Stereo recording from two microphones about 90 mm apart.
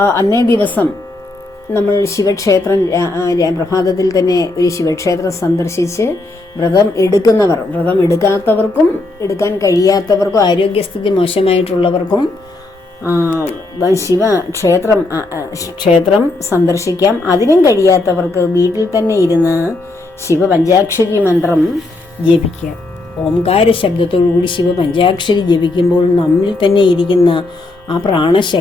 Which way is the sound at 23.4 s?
85° left.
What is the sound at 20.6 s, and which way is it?
A woman's voice, 40° left (ahead or behind).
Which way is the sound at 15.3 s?
40° left (ahead or behind).